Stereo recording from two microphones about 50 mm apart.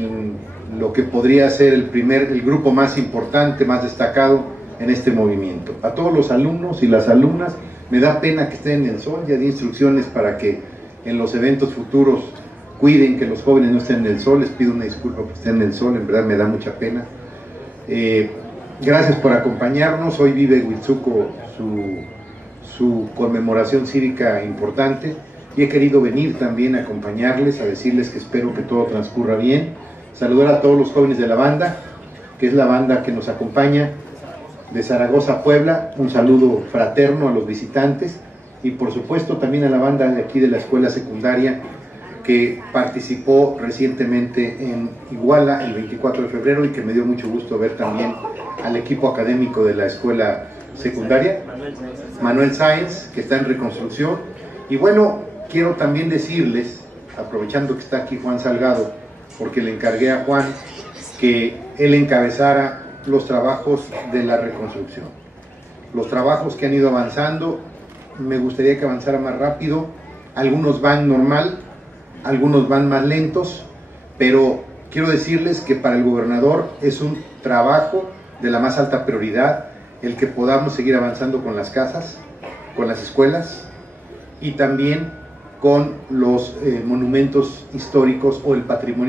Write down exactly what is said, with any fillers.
lo que podría ser el primer, el grupo más importante, más destacado en este movimiento. A todos los alumnos y las alumnas, me da pena que estén en el sol, ya di instrucciones para que en los eventos futuros cuiden que los jóvenes no estén en el sol, les pido una disculpa por estén en el sol, en verdad me da mucha pena. Eh, gracias por acompañarnos, hoy vive Huitzuco su, su conmemoración cívica importante y he querido venir también a acompañarles, a decirles que espero que todo transcurra bien, saludar a todos los jóvenes de la banda, que es la banda que nos acompaña de Zaragoza, Puebla, un saludo fraterno a los visitantes y por supuesto también a la banda de aquí de la escuela secundaria que participó recientemente en Iguala el veinticuatro de febrero y que me dio mucho gusto ver también al equipo académico de la escuela secundaria, Manuel Sáenz, que está en reconstrucción. Y bueno, quiero también decirles, aprovechando que está aquí Juan Salgado, porque le encargué a Juan que él encabezara los trabajos de la reconstrucción. Los trabajos que han ido avanzando, me gustaría que avanzara más rápido, algunos van normal, algunos van más lentos, pero quiero decirles que para el gobernador es un trabajo de la más alta prioridad el que podamos seguir avanzando con las casas, con las escuelas y también con los eh, monumentos históricos o el patrimonio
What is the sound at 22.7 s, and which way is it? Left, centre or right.
Speech, right.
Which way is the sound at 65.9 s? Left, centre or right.
Right.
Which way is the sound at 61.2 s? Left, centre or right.
Right.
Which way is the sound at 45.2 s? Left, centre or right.
Right.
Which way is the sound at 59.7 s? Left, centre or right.
Right.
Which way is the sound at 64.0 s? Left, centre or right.
Right.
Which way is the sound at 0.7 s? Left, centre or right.
Right.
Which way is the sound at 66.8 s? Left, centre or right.
Right.